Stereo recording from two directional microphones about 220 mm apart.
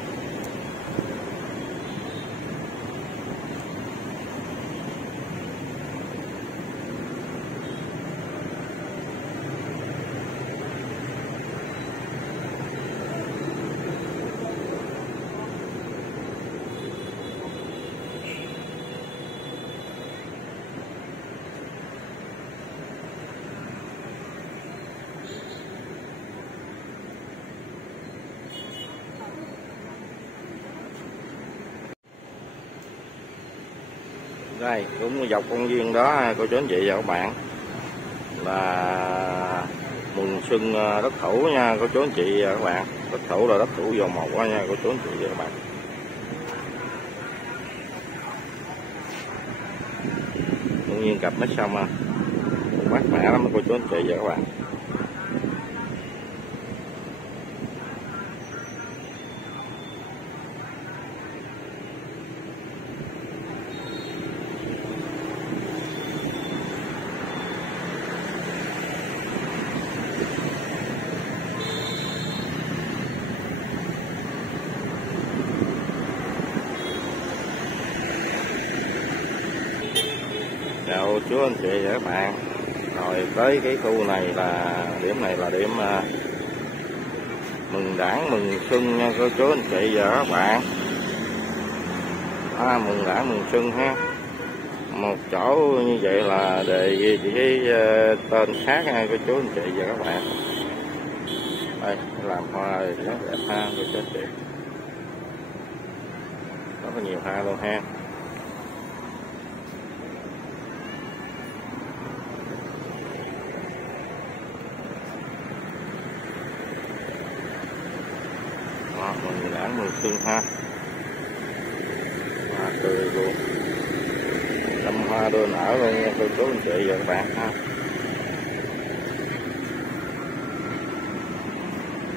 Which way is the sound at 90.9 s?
20° right (ahead or behind).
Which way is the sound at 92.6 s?
10° left (ahead or behind).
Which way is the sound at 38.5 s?
Centre (ahead or behind).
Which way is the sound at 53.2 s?
Centre (ahead or behind).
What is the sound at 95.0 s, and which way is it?
Speech, centre (ahead or behind).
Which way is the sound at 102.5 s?
5° left (ahead or behind).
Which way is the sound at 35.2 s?
Centre (ahead or behind).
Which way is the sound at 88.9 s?
10° left (ahead or behind).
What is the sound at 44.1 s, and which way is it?
Vehicle, centre (ahead or behind).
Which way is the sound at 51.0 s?
Centre (ahead or behind).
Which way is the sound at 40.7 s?
5° left (ahead or behind).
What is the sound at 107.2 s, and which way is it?
Speech, centre (ahead or behind).